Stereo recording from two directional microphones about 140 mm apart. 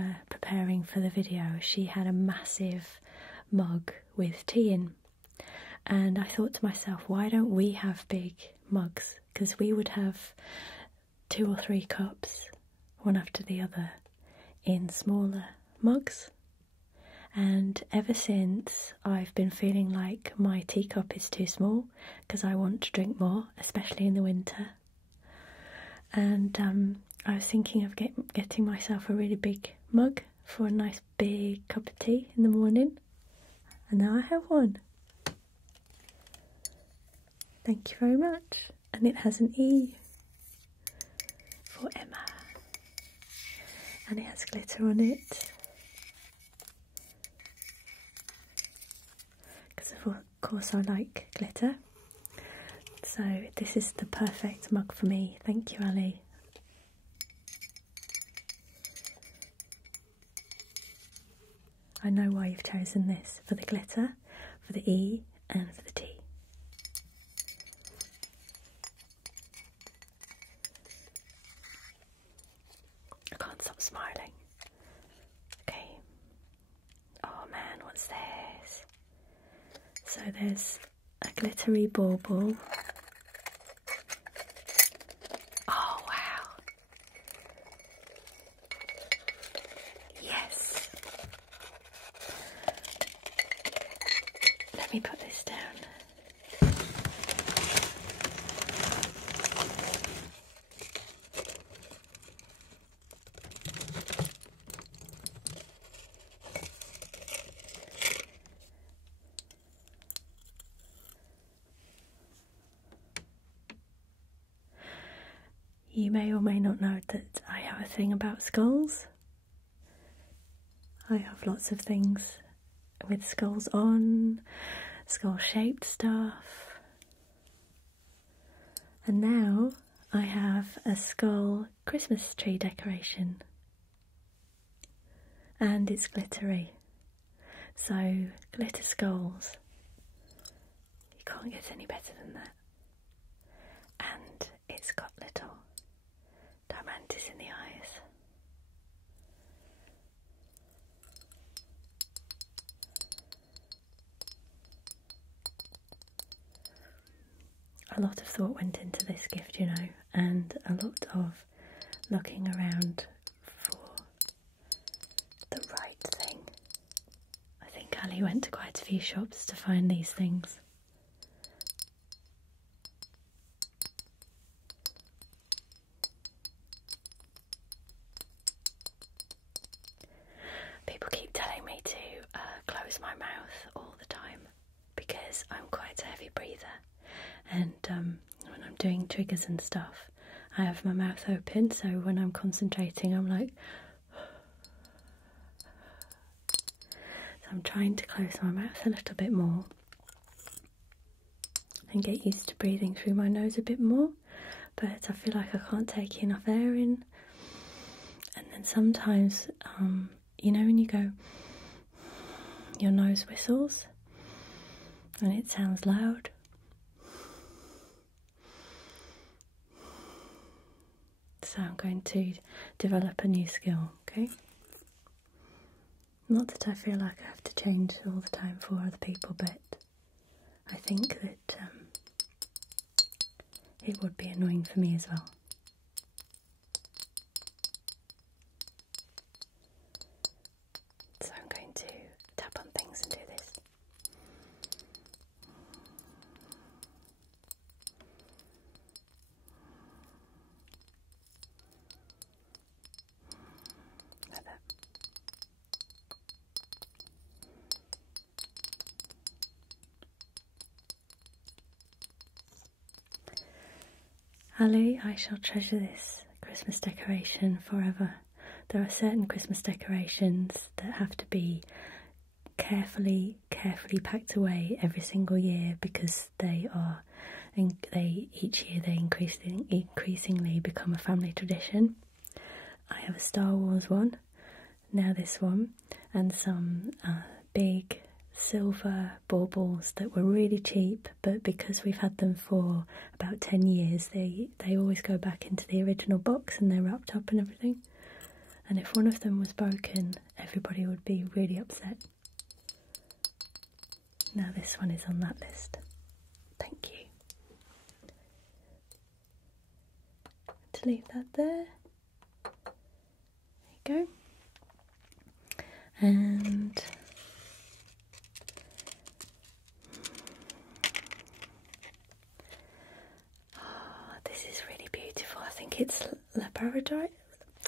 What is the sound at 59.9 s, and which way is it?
Clink, 40° left (ahead or behind).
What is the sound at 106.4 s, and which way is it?
Coin, 55° left (ahead or behind).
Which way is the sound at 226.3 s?
15° right (ahead or behind).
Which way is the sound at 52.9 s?
15° right (ahead or behind).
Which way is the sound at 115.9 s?
5° right (ahead or behind).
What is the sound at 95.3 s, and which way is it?
Whispering, 10° right (ahead or behind).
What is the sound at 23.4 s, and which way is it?
Speech, 10° right (ahead or behind).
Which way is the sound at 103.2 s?
60° left (ahead or behind).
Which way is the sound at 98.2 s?
60° left (ahead or behind).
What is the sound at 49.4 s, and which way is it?
Whispering, 10° right (ahead or behind).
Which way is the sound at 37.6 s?
20° right (ahead or behind).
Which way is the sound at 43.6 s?
15° right (ahead or behind).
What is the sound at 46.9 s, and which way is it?
Cutlery, 35° left (ahead or behind).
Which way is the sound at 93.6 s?
55° left (ahead or behind).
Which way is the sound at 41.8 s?
10° right (ahead or behind).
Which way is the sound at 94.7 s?
10° right (ahead or behind).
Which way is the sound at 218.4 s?
5° right (ahead or behind).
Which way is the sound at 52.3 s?
15° right (ahead or behind).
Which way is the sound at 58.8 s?
30° left (ahead or behind).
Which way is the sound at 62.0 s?
15° right (ahead or behind).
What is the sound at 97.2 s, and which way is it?
Typing, 55° left (ahead or behind).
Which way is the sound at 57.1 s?
30° left (ahead or behind).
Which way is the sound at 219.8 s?
5° right (ahead or behind).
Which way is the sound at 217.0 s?
5° right (ahead or behind).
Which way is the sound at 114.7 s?
10° right (ahead or behind).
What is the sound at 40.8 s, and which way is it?
Clink, 35° left (ahead or behind).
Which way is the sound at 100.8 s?
65° left (ahead or behind).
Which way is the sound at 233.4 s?
15° right (ahead or behind).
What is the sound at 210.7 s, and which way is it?
Gasp, 10° right (ahead or behind).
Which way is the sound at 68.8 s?
55° left (ahead or behind).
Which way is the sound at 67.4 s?
25° left (ahead or behind).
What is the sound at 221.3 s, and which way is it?
Speech, 5° right (ahead or behind).